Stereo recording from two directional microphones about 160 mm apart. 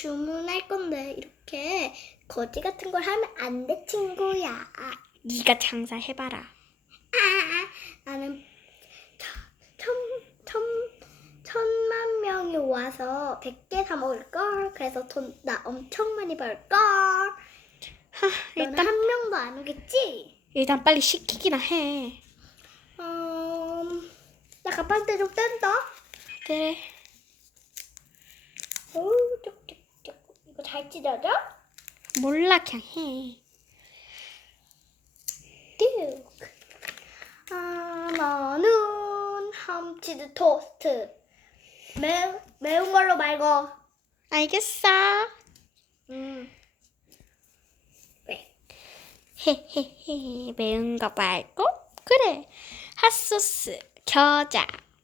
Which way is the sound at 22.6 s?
10° right (ahead or behind).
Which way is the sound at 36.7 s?
10° right (ahead or behind).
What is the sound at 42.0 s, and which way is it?
A woman's voice, 10° right (ahead or behind).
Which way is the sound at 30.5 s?
15° right (ahead or behind).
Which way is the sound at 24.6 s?
10° right (ahead or behind).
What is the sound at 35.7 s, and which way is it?
A child's voice, 15° right (ahead or behind).